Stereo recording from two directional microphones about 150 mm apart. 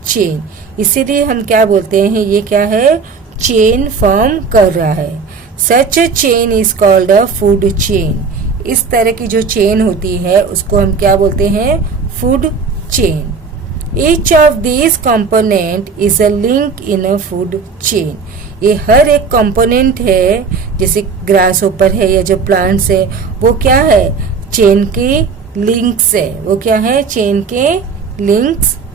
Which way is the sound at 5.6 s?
70° right (ahead or behind).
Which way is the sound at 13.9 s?
65° right (ahead or behind).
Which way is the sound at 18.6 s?
75° right (ahead or behind).